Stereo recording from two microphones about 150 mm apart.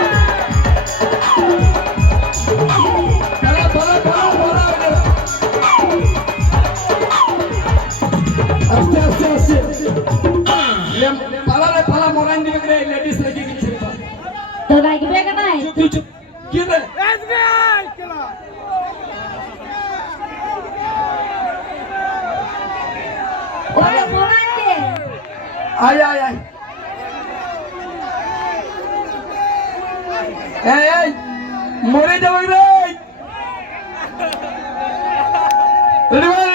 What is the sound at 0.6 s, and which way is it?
Music, 65° left (ahead or behind).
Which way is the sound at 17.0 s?
30° left (ahead or behind).